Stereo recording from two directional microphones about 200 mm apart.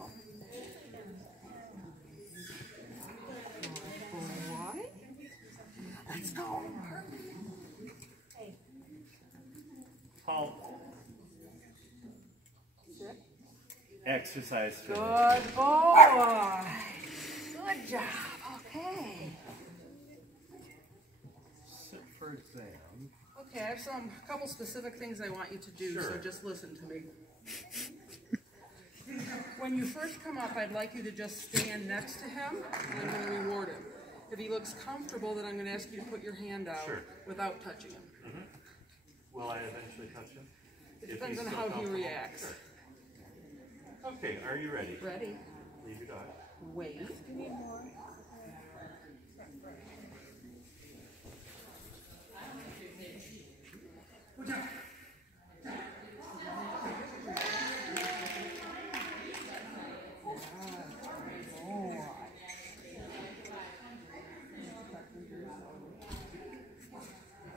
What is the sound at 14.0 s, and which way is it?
A man's voice, 35° right (ahead or behind).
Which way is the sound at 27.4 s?
Centre (ahead or behind).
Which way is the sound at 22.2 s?
30° right (ahead or behind).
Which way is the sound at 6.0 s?
10° left (ahead or behind).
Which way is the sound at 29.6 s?
Centre (ahead or behind).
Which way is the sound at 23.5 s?
Centre (ahead or behind).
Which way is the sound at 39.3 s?
15° right (ahead or behind).